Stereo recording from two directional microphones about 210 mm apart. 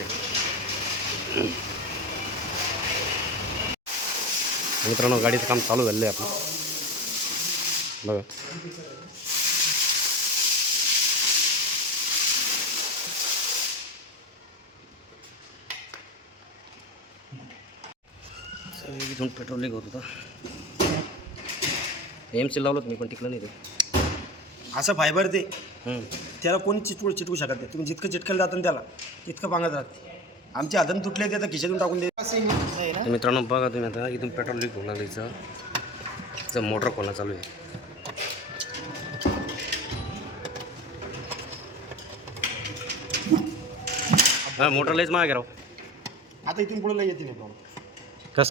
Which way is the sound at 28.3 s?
30° left (ahead or behind).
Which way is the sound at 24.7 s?
Centre (ahead or behind).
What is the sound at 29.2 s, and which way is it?
A man's voice, 10° left (ahead or behind).